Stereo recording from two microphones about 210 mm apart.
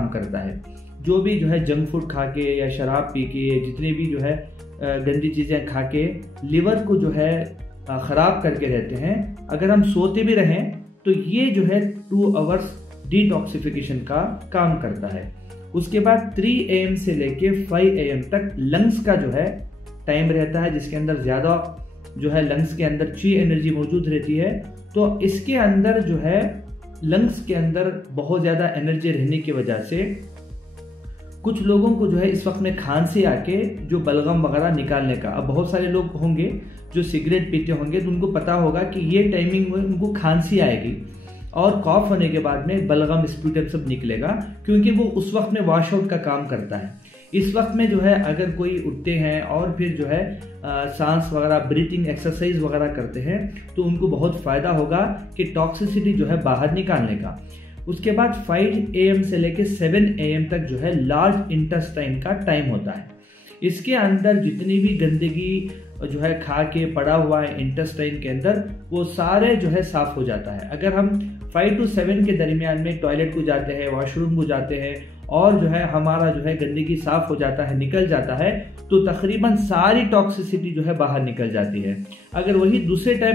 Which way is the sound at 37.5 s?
10° right (ahead or behind).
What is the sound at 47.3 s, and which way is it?
Speech, 10° right (ahead or behind).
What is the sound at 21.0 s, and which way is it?
Speech, 10° right (ahead or behind).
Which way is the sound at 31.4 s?
10° right (ahead or behind).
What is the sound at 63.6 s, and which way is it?
A man's voice, 10° right (ahead or behind).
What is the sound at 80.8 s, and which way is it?
A man's voice, 10° right (ahead or behind).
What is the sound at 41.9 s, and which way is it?
Speech, 10° right (ahead or behind).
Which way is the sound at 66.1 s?
10° right (ahead or behind).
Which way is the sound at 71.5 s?
10° right (ahead or behind).